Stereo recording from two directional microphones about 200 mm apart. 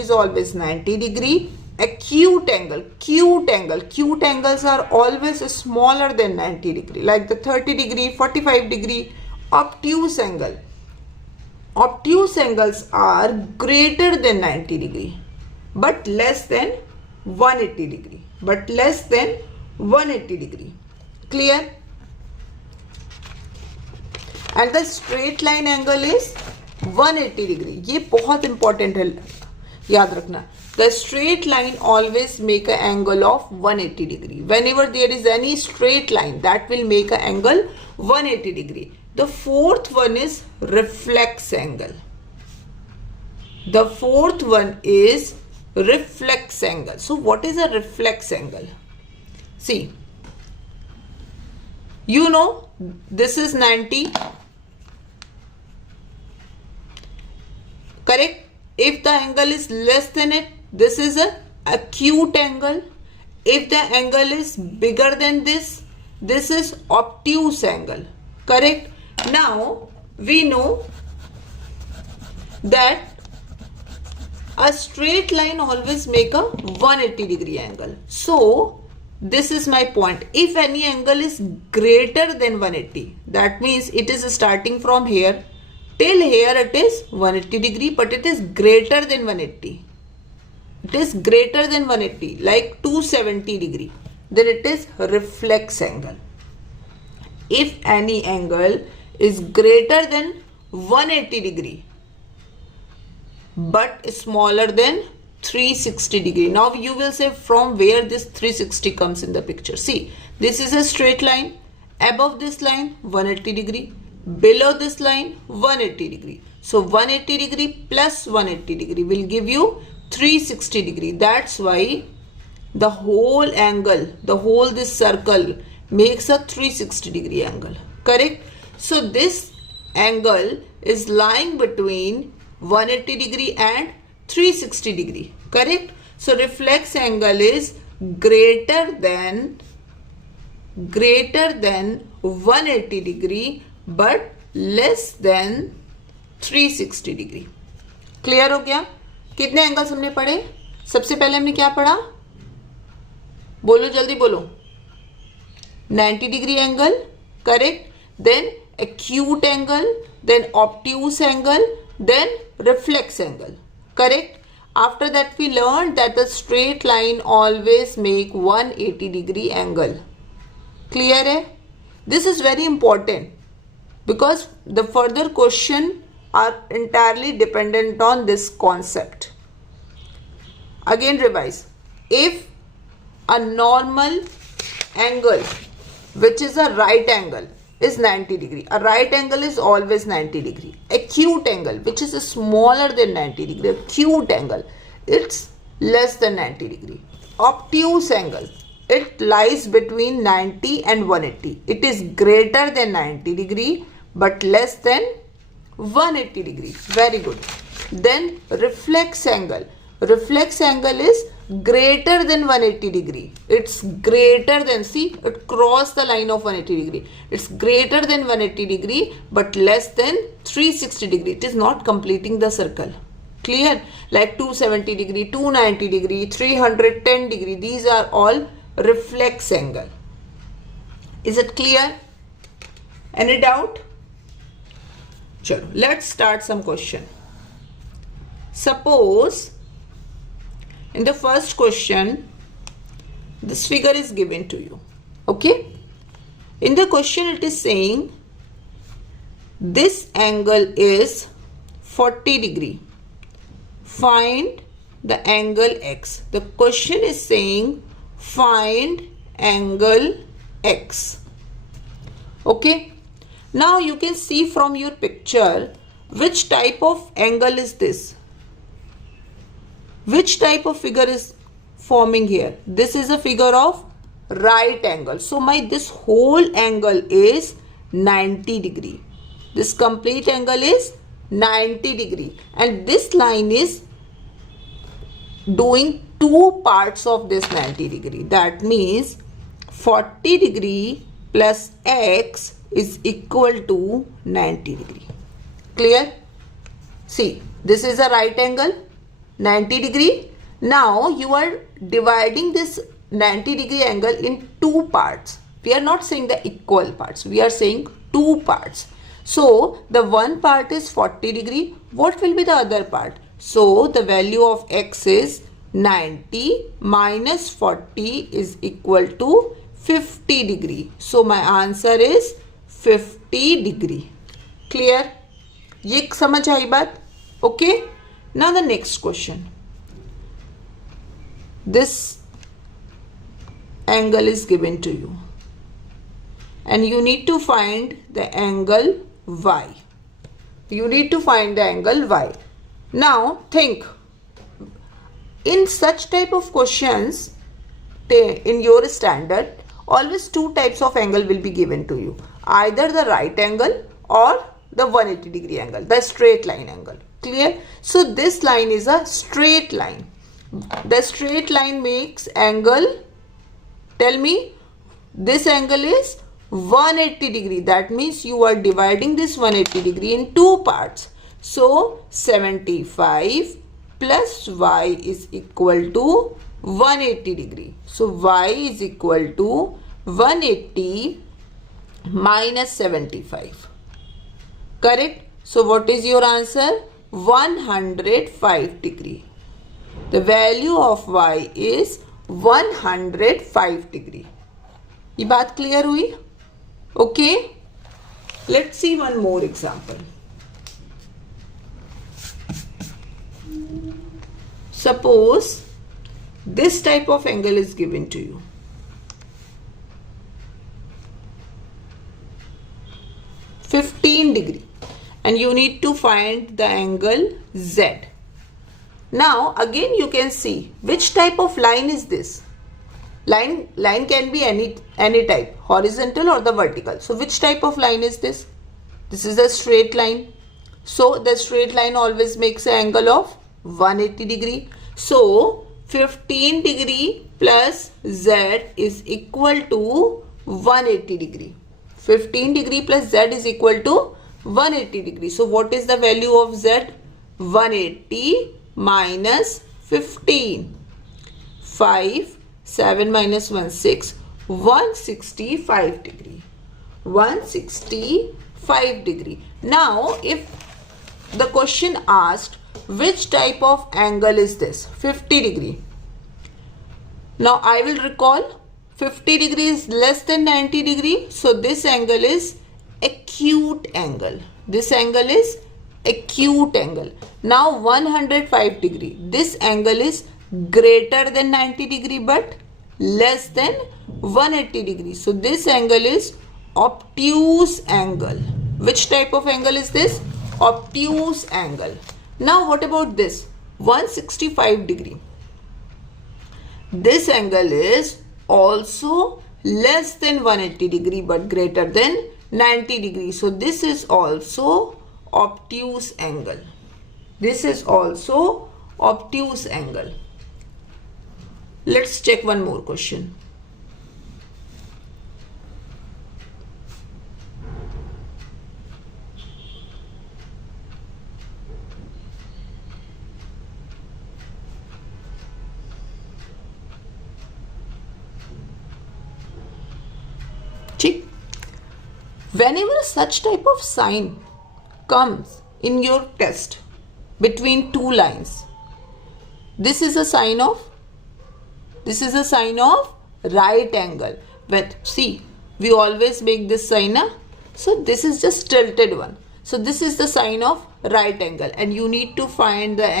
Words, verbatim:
is always ninety degree. Acute angle, acute angle, acute angles are always smaller than ninety degree, like the thirty degree, forty-five degree. Obtuse angle, obtuse angles are greater than ninety degree, but less than one hundred eighty degree, but less than one hundred eighty degree. Clear? And the straight line angle is one hundred eighty degree. ये बहुत important है, याद रखना. The straight line always make an angle of one hundred eighty degree. Whenever there is any straight line, that will make an angle one hundred eighty degree. The fourth one is reflex angle. The fourth one is reflex angle. So what is a reflex angle? See, you know this is ninety, correct? If the angle is less than it, this is a acute angle. If the angle is bigger than this, this is obtuse angle, correct? Now we know that a straight line always make a one hundred eighty degree angle. So this is my point. If any angle is greater than one hundred eighty, that means it is starting from here till here, it is one hundred eighty degree, but it is greater than one hundred eighty. It is greater than one hundred eighty, like two hundred seventy degree. Then it is reflex angle. If any angle is greater than one hundred eighty degree, but smaller than three hundred sixty degree. Now you will say from where this three hundred sixty comes in the picture. See, this is a straight line. Above this line, one hundred eighty degree. Below this line, one hundred eighty degree. So one hundred eighty degree plus one hundred eighty degree will give you three hundred sixty degree. That's why the whole angle, the whole this circle makes a three hundred sixty degree angle, correct? So this angle is lying between one hundred eighty degree and three hundred sixty degree, correct? So reflex angle is greater than greater than one hundred eighty degree but less than three hundred sixty degree. Clear हो गया? कितने angles हमने पढ़े? सबसे पहले हमने क्या पढ़ा? बोलो जल्दी बोलो. ninety degree angle, correct? Then acute angle, then obtuse angle, then reflex angle, correct? After that we learned that the straight line always make one hundred eighty degree angle. Clear hai? This is very important because the further question are entirely dependent on this concept. Again revise. If a normal angle which is a right angle is ninety degree, a right angle is always ninety degree. Acute angle which is smaller than ninety degree, acute angle, it's less than ninety degree. Obtuse angle, it lies between ninety and one hundred eighty. It is greater than ninety degree but less than one hundred eighty degree. Very good. Then reflex angle. Reflex angle is greater than one hundred eighty degree. It's greater than, see, it crossed the line of one hundred eighty degree. It's greater than one hundred eighty degree but less than three hundred sixty degree. It is not completing the circle. Clear? Like two hundred seventy degree, two hundred ninety degree, three hundred ten degree. These are all reflex angle. Is it clear? Any doubt? Chalo, let's start some question. Suppose in the first question this figure is given to you. Okay? In the question it is saying this angle is forty degree. Find the angle X. The question is saying find angle X. Okay? Now you can see from your picture which type of angle is this. Which type of figure is forming here? This is a figure of right angle. So my this whole angle is ninety degree. This complete angle is ninety degree. And this line is doing two parts of this ninety degree. That means forty degree plus X is equal to ninety degree. Clear? See, this is a right angle, ninety degree. Now you are dividing this ninety degree angle in two parts. We are not saying the equal parts. We are saying two parts. So the one part is forty degree. What will be the other part? So the value of x is ninety minus forty is equal to fifty degree. So my answer is fifty degree. Clear? ये समझ आई बात? Okay. Now the next question. This angle is given to you, and you need to find the angle y. You need to find the angle y. Now think, in such type of questions in your standard, always two types of angle will be given to you, either the right angle or the one hundred eighty degree angle, the straight line angle. Clear? So this line is a straight line. The straight line makes angle, tell me, this angle is one hundred eighty degree. That means you are dividing this one hundred eighty degree in two parts. So seventy-five plus y is equal to one hundred eighty degree. So y is equal to one hundred eighty minus seventy-five. Correct? So what is your answer? one hundred five degree. The value of y is one hundred five degree. ये बात clear हुई? Okay. Let's see one more example. Suppose this type of angle is given to you. fifteen degree. And you need to find the angle Z. Now again you can see which type of line is this. Line, line can be any, any type, horizontal or the vertical. So which type of line is this? This is a straight line. So the straight line always makes an angle of one hundred eighty degree. So fifteen degree plus Z is equal to one hundred eighty degree. fifteen degree plus Z is equal to one hundred eighty degree. So what is the value of Z? one hundred eighty minus fifteen. five, seven minus one, six. one hundred sixty-five degree. one hundred sixty-five degree. Now if the question asked which type of angle is this? fifty degree. Now I will recall fifty degree is less than ninety degree. So this angle is acute angle. This angle is acute angle. Now one hundred five degree. This angle is greater than ninety degree but less than one hundred eighty degree. So this angle is obtuse angle. Which type of angle is this? Obtuse angle. Now what about this? one hundred sixty-five degree. This angle is also less than one hundred eighty degree but greater than ninety degree. So this is also obtuse angle. This is also obtuse angle. Let's check one more question. Whenever such type of sign comes in your test between two lines, this is a sign of this is a sign of right angle. But see, we always make this sign, na? So this is just tilted one. So this is the sign of right angle, and you need to find the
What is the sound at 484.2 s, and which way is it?
Speech, 30° left (ahead or behind).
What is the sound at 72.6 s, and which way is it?
Speech, 30° left (ahead or behind).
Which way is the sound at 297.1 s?
15° left (ahead or behind).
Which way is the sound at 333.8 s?
25° left (ahead or behind).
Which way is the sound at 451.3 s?
30° left (ahead or behind).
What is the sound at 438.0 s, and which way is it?
A woman's voice, 35° left (ahead or behind).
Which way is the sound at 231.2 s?
25° left (ahead or behind).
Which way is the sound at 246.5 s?
35° left (ahead or behind).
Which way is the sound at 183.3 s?
25° left (ahead or behind).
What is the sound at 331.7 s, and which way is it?
A woman's voice, 25° left (ahead or behind).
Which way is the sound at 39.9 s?
40° left (ahead or behind).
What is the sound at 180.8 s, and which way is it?
A woman's voice, 15° left (ahead or behind).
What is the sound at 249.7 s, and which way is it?
Speech, 30° left (ahead or behind).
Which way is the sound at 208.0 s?
15° left (ahead or behind).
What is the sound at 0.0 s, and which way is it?
A woman's voice, 20° left (ahead or behind).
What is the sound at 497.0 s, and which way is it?
A woman's voice, 30° left (ahead or behind).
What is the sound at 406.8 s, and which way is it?
A woman's voice, 40° left (ahead or behind).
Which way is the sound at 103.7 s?
35° left (ahead or behind).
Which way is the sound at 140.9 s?
40° left (ahead or behind).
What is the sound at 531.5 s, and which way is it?
Typing, 15° right (ahead or behind).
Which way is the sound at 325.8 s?
15° left (ahead or behind).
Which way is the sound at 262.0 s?
20° left (ahead or behind).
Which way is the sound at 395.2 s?
20° left (ahead or behind).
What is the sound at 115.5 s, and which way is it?
Speech, 35° left (ahead or behind).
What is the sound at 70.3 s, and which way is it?
Speech, 40° left (ahead or behind).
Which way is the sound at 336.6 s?
30° left (ahead or behind).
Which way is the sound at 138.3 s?
40° left (ahead or behind).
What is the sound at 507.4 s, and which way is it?
Speech, 40° left (ahead or behind).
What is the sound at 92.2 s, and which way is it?
A woman's voice, 35° left (ahead or behind).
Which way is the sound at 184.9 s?
25° left (ahead or behind).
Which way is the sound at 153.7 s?
25° left (ahead or behind).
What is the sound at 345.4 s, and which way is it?
Speech, 20° left (ahead or behind).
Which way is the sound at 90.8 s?
35° left (ahead or behind).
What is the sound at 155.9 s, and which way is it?
A woman's voice, 30° left (ahead or behind).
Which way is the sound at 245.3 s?
20° left (ahead or behind).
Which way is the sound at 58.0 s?
35° left (ahead or behind).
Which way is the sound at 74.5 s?
35° left (ahead or behind).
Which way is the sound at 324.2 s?
25° left (ahead or behind).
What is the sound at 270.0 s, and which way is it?
A woman's voice, 35° left (ahead or behind).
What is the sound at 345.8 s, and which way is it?
A woman's voice, 20° left (ahead or behind).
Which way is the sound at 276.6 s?
30° left (ahead or behind).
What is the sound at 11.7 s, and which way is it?
A woman's voice, 20° left (ahead or behind).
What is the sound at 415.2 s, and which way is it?
Speech, 30° left (ahead or behind).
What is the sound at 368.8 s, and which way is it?
Speech, 25° left (ahead or behind).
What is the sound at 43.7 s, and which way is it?
Speech, 40° left (ahead or behind).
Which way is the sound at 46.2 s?
30° left (ahead or behind).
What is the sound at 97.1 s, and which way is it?
A woman's voice, 30° left (ahead or behind).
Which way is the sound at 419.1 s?
15° left (ahead or behind).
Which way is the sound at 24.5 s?
15° left (ahead or behind).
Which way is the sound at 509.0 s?
35° left (ahead or behind).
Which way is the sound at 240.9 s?
40° left (ahead or behind).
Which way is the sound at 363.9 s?
20° left (ahead or behind).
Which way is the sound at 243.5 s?
35° left (ahead or behind).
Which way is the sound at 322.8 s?
30° left (ahead or behind).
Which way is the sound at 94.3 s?
20° left (ahead or behind).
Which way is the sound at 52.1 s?
40° left (ahead or behind).